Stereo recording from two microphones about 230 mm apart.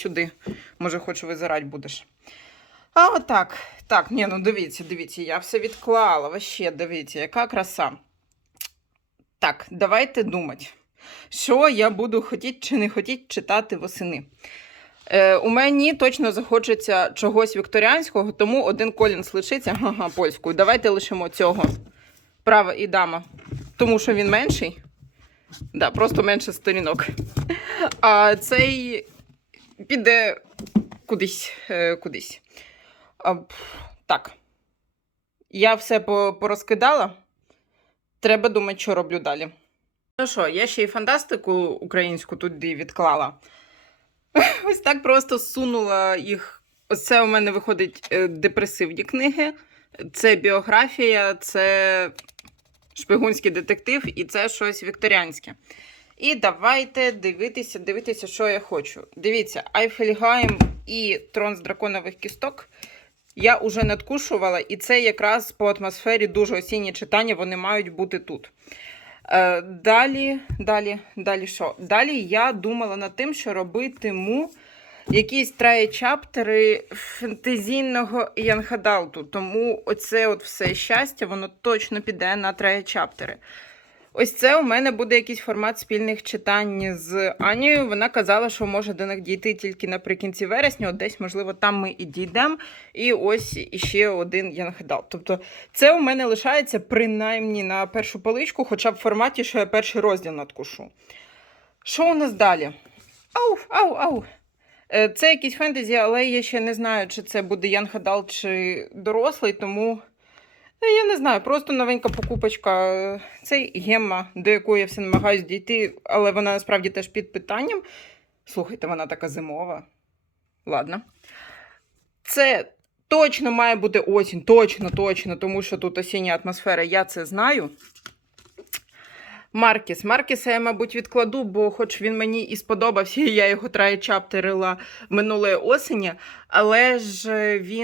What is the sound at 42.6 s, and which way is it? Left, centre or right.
Speech, centre.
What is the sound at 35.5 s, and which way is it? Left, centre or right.
Speech, centre.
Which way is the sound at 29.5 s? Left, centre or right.
Centre.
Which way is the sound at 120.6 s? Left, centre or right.
Centre.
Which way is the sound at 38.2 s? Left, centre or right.
Centre.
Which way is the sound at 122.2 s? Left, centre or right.
Centre.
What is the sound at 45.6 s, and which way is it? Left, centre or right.
Speech, right.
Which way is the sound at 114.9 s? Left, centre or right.
Centre.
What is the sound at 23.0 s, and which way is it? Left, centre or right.
Speech, centre.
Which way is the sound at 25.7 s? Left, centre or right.
Centre.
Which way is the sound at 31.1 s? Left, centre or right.
Centre.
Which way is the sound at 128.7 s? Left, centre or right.
Centre.